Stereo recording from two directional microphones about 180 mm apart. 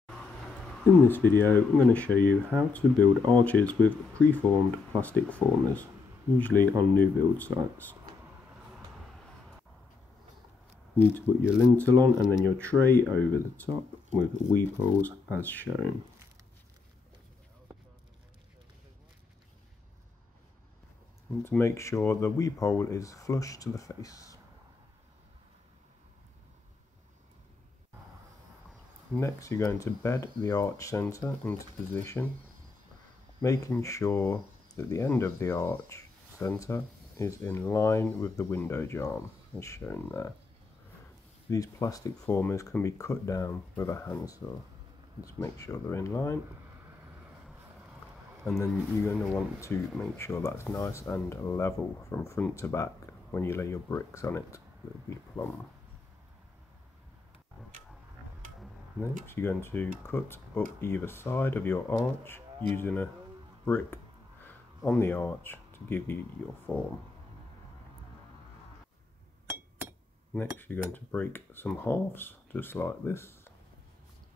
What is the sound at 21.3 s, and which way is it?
Speech, 10° left (ahead or behind).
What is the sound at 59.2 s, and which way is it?
Cutlery, 10° left (ahead or behind).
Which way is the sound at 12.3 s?
10° left (ahead or behind).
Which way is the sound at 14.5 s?
10° left (ahead or behind).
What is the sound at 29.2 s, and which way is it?
Speech, 15° left (ahead or behind).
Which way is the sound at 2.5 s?
10° right (ahead or behind).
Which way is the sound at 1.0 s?
10° left (ahead or behind).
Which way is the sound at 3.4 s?
10° left (ahead or behind).